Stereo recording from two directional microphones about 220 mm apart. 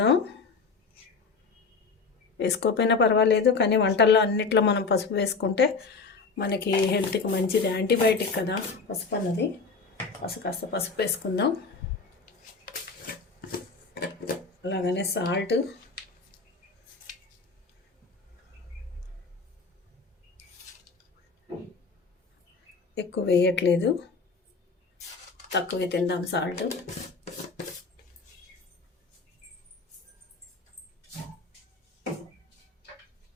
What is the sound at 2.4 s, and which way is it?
Speech, 50° left (ahead or behind).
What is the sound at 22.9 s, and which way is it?
Speech, 50° left (ahead or behind).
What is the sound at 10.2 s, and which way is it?
Speech, 45° left (ahead or behind).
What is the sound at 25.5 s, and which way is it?
Speech, 50° left (ahead or behind).